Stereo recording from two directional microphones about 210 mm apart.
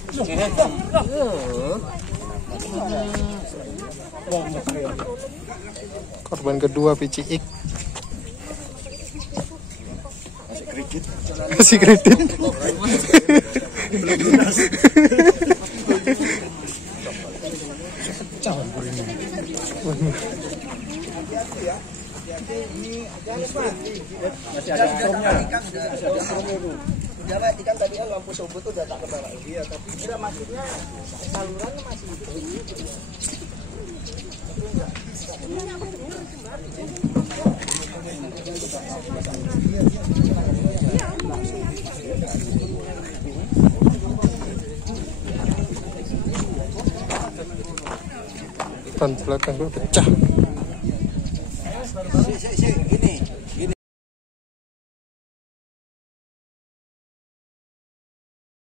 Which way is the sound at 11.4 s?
5° right (ahead or behind).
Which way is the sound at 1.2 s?
10° left (ahead or behind).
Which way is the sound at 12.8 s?
Centre (ahead or behind).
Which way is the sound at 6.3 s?
Centre (ahead or behind).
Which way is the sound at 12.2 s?
55° right (ahead or behind).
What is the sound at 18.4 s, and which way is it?
Speech, 30° left (ahead or behind).